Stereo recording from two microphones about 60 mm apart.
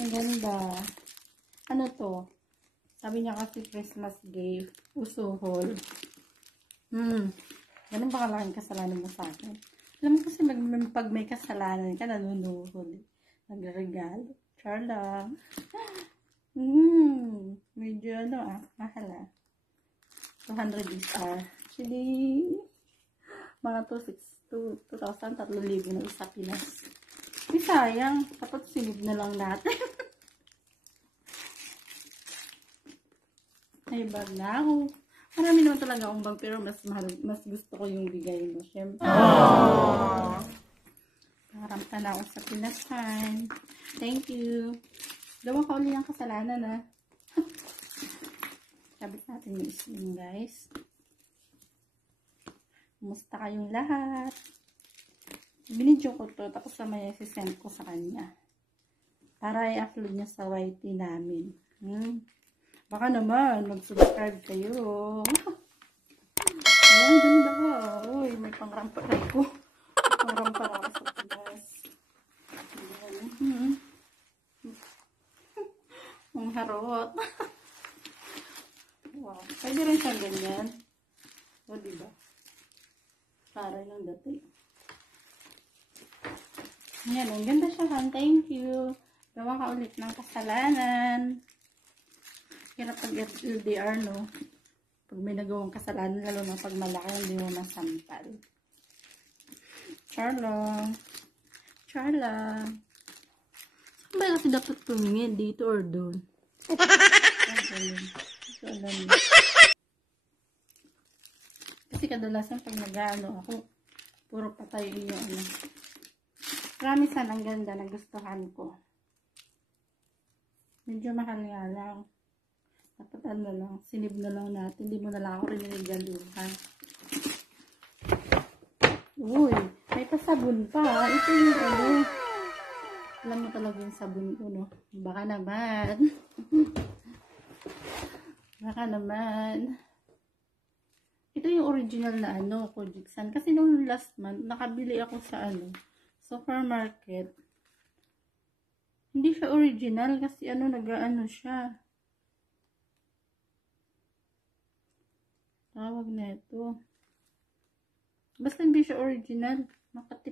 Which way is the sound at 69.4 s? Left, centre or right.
Centre.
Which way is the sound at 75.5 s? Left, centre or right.
Centre.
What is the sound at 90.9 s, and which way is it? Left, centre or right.
A woman's voice, centre.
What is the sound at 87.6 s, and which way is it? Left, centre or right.
A woman's voice, centre.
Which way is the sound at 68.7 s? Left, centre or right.
Centre.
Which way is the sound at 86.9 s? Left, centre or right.
Right.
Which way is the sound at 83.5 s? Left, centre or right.
Centre.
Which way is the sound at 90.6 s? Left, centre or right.
Centre.